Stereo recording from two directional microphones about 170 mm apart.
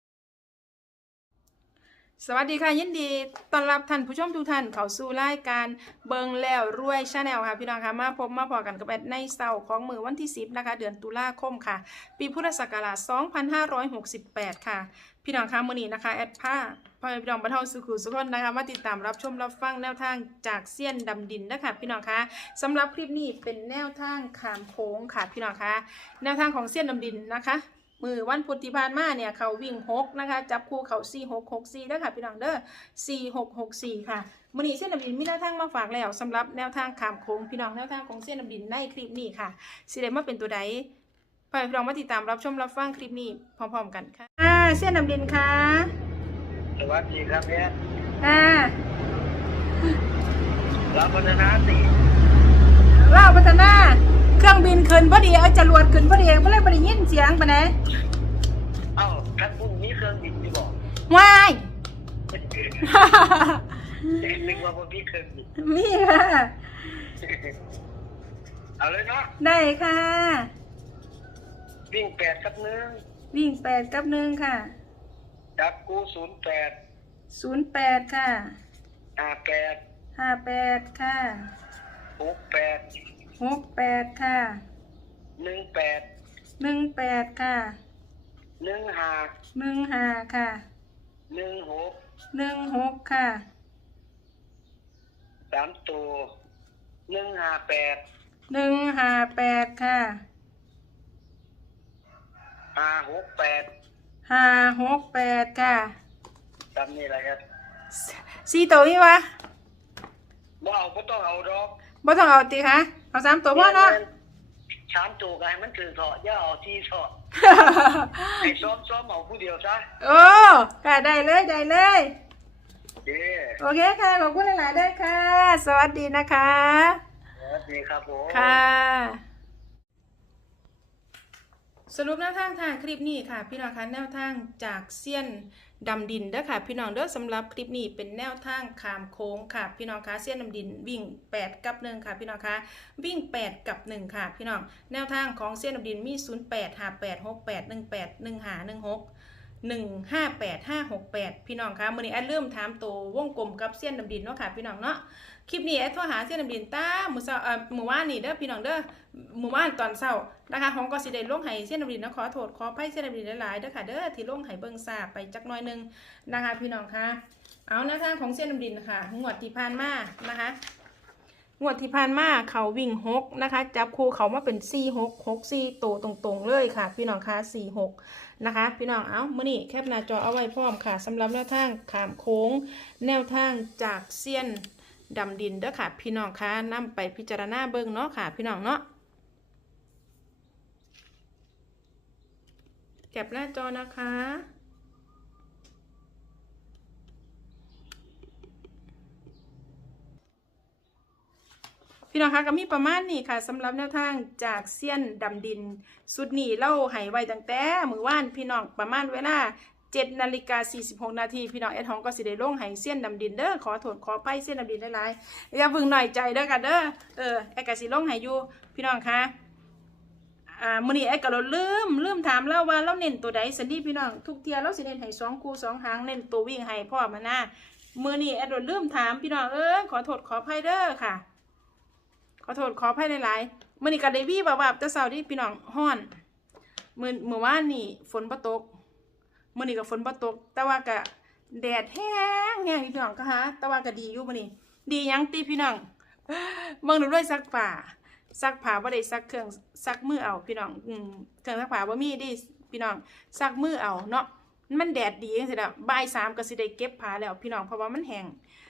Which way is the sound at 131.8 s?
5° left (ahead or behind).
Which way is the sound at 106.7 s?
70° left (ahead or behind).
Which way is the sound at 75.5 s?
70° left (ahead or behind).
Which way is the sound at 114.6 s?
70° left (ahead or behind).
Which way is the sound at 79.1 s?
70° left (ahead or behind).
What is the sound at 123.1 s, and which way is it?
Speech, 70° left (ahead or behind).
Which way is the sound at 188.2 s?
Centre (ahead or behind).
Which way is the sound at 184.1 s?
Centre (ahead or behind).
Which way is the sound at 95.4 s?
70° left (ahead or behind).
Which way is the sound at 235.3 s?
Centre (ahead or behind).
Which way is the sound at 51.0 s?
70° left (ahead or behind).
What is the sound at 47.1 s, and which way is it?
Speech, 70° left (ahead or behind).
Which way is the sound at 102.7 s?
70° left (ahead or behind).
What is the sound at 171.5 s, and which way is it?
A woman's voice, 15° right (ahead or behind).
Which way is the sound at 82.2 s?
70° left (ahead or behind).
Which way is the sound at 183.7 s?
15° right (ahead or behind).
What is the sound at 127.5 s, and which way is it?
Speech, 75° left (ahead or behind).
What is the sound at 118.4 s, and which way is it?
Speech, 75° left (ahead or behind).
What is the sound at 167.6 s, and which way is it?
A woman's voice, 35° left (ahead or behind).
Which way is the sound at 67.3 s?
70° left (ahead or behind).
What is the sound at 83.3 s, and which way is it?
A woman's voice, 5° left (ahead or behind).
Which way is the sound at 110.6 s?
70° left (ahead or behind).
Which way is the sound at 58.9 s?
70° left (ahead or behind).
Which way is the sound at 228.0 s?
10° right (ahead or behind).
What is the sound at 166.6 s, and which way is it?
A woman's voice, 25° left (ahead or behind).